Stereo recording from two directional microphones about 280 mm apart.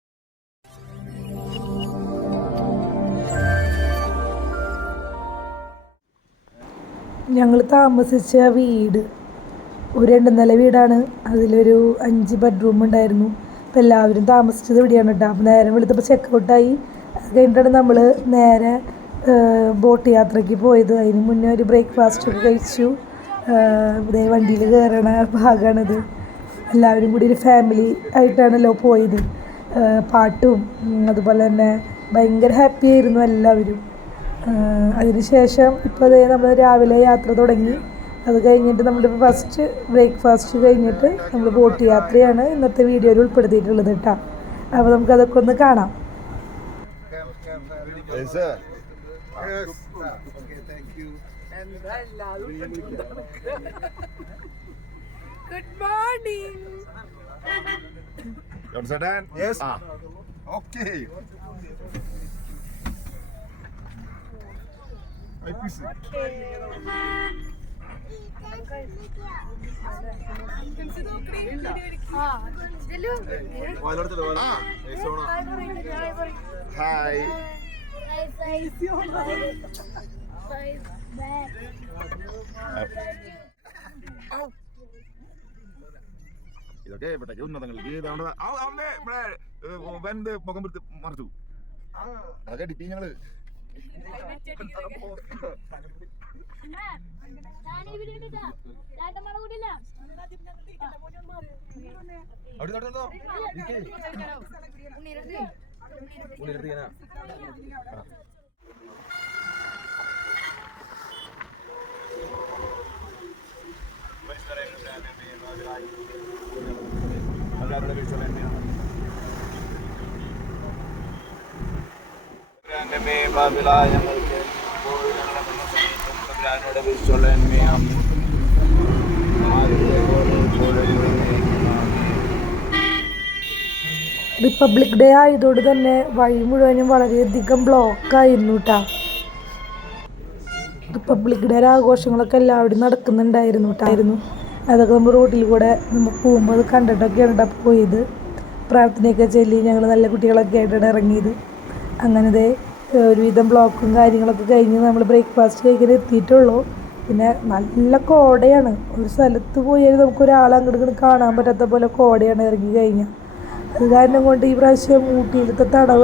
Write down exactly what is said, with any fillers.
ഞങ്ങൾ താമസിച്ച വീട് ഒരു രണ്ട് നില വീടാണ്. അതിലൊരു അഞ്ച് ബെഡ്റൂം ഉണ്ടായിരുന്നു. അപ്പോൾ എല്ലാവരും താമസിച്ചത് ഇവിടെയാണ് കേട്ടോ. അപ്പോൾ നേരം വെളുത്തപ്പോൾ ചെക്കൗട്ടായി. അത് കഴിഞ്ഞിട്ടാണ് നമ്മൾ നേരെ ബോട്ട് യാത്രയ്ക്ക് പോയത്. അതിന് മുന്നേ ഒരു ബ്രേക്ക്ഫാസ്റ്റൊക്കെ കഴിച്ചു. ഇതേ വണ്ടിയിൽ കയറണ ഭാഗമാണിത്. എല്ലാവരും കൂടി ഒരു ഫാമിലി ആയിട്ടാണല്ലോ പോയത്. പാട്ടും അതുപോലെ തന്നെ ഭയങ്കര ഹാപ്പി ആയിരുന്നു എല്ലാവരും. അതിനുശേഷം ഇപ്പോൾ അതേ നമ്മൾ രാവിലെ യാത്ര തുടങ്ങി. അത് കഴിഞ്ഞിട്ട് നമ്മളിപ്പോൾ ഫസ്റ്റ് ബ്രേക്ക്ഫാസ്റ്റ് കഴിഞ്ഞിട്ട് നമ്മൾ ബോട്ട് യാത്രയാണ് ഇന്നത്തെ വീഡിയോയിൽ ഉൾപ്പെടുത്തിയിട്ടുള്ളത് കേട്ടോ. അപ്പോൾ നമുക്കതൊക്കെ ഒന്ന് കാണാം. Good morning. ഹായ്. ഇതൊക്കെ പെട്ടെന്ന് ഉന്നതങ്ങളിലേക്ക് വെന്ത് മുഖം പിടുത്ത് മറിച്ചു. അതൊക്കെ ഡിപ്പി ഞങ്ങള് റിപ്പബ്ലിക് ഡേ ആയതോട് തന്നെ വഴി മുഴുവനും വളരെയധികം ബ്ലോക്കായിരുന്നു കേട്ടോ. റിപ്പബ്ലിക് ഡേ ആഘോഷങ്ങളൊക്കെ എല്ലാവരും നടക്കുന്നുണ്ടായിരുന്നു കേട്ടായിരുന്നു. അതൊക്കെ നമ്മൾ റോഡിൽ കൂടെ നമ്മൾ പോകുമ്പോൾ അത് കണ്ടിട്ടൊക്കെയാണ് കേട്ടോ പോയത്. പ്രാർത്ഥനയൊക്കെ ചൊല്ലി ഞങ്ങൾ നല്ല കുട്ടികളൊക്കെ ആയിട്ടാണ് ഇറങ്ങിയത്. അങ്ങനത്തെ ഒരുവിധം ബ്ലോക്കും കാര്യങ്ങളൊക്കെ കഴിഞ്ഞ് നമ്മൾ ബ്രേക്ക്ഫാസ്റ്റ് കഴിക്കാൻ എത്തിയിട്ടുള്ളൂ. പിന്നെ നല്ല കോടയാണ്. ഒരു സ്ഥലത്ത് പോയാൽ നമുക്ക് ഒരാളെ അങ്ങോട്ട് കാണാൻ പറ്റാത്ത പോലെ കോടയാണ് ഇറങ്ങി കഴിഞ്ഞാൽ. അത് കാരണം കൊണ്ട് ഈ പ്രാവശ്യം ഊട്ടിയിലത്തെ തടവ്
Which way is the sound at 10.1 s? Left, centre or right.
Centre.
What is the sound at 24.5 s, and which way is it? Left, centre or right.
A woman's voice, centre.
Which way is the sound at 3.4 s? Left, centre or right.
Centre.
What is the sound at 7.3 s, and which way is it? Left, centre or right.
Speech, centre.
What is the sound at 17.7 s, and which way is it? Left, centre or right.
A woman's voice, centre.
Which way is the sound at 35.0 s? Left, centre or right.
Centre.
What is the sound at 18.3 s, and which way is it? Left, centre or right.
Speech, centre.